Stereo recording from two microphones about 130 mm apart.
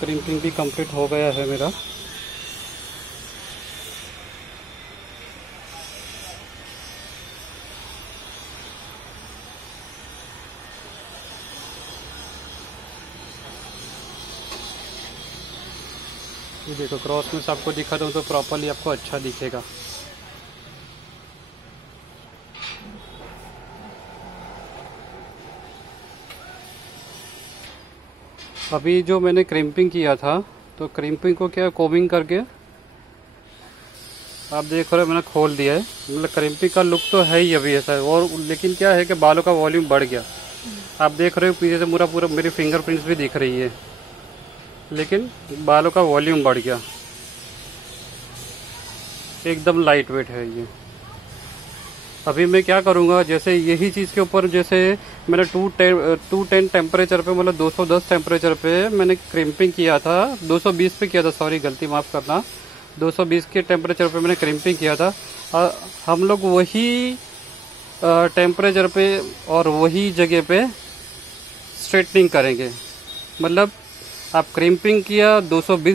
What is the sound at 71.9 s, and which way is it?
Speech, centre (ahead or behind).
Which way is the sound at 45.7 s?
10° right (ahead or behind).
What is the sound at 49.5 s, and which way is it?
Speech, 5° right (ahead or behind).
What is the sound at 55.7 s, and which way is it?
Speech, 20° left (ahead or behind).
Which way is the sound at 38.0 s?
15° right (ahead or behind).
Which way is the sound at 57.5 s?
Centre (ahead or behind).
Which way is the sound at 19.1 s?
25° right (ahead or behind).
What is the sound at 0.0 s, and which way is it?
Speech, 15° left (ahead or behind).